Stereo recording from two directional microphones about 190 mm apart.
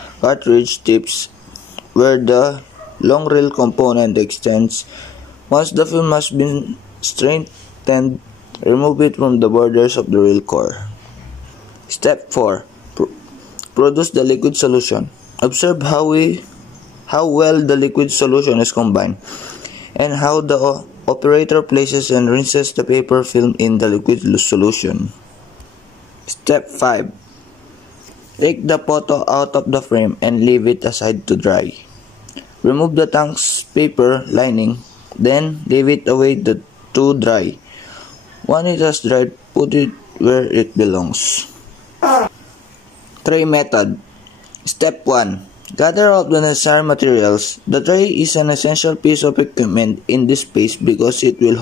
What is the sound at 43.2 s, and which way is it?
Speech, 20° left (ahead or behind).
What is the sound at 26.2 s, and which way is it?
A man's voice, 15° left (ahead or behind).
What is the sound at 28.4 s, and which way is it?
A man's voice, 20° left (ahead or behind).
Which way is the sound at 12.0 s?
15° left (ahead or behind).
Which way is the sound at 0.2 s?
15° left (ahead or behind).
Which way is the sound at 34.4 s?
20° left (ahead or behind).